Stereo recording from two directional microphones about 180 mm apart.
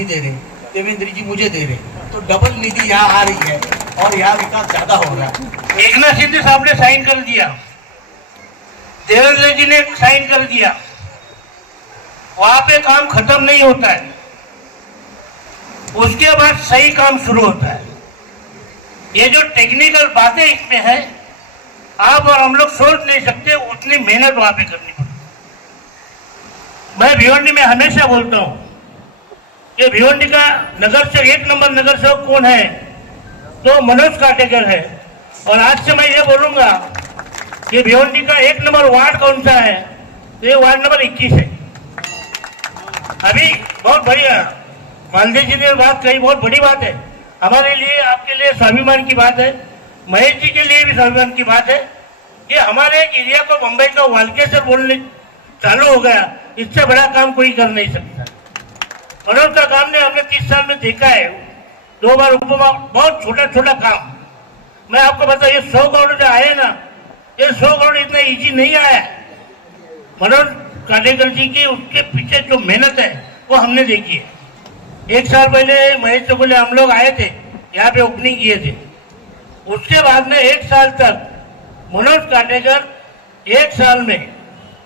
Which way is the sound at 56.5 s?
55° left (ahead or behind).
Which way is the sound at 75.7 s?
55° left (ahead or behind).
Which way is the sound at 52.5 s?
70° left (ahead or behind).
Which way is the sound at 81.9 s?
55° left (ahead or behind).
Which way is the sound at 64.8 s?
55° left (ahead or behind).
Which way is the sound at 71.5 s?
50° left (ahead or behind).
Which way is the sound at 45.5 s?
60° left (ahead or behind).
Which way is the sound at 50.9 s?
70° left (ahead or behind).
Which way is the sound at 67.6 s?
50° left (ahead or behind).